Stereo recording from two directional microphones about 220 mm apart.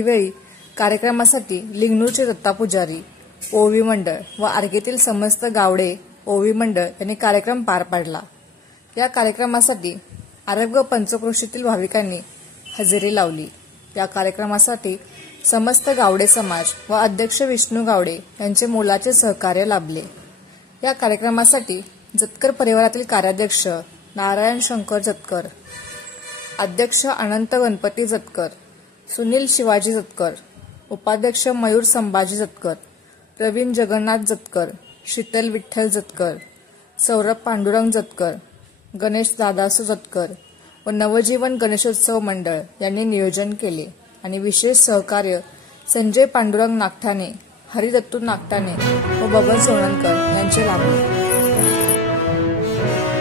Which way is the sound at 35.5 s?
15° left (ahead or behind).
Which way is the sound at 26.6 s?
15° left (ahead or behind).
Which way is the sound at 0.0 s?
10° left (ahead or behind).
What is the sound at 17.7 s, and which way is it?
A woman's voice, 15° left (ahead or behind).